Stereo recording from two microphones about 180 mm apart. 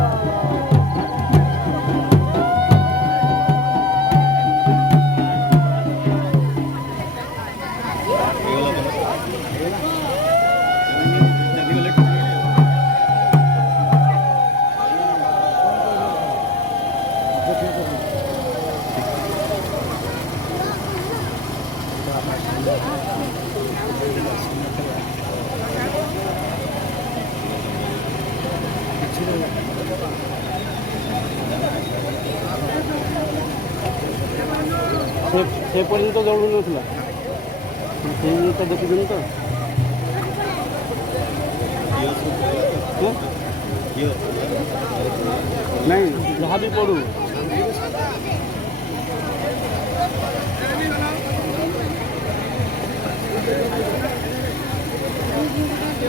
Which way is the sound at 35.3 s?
20° left (ahead or behind).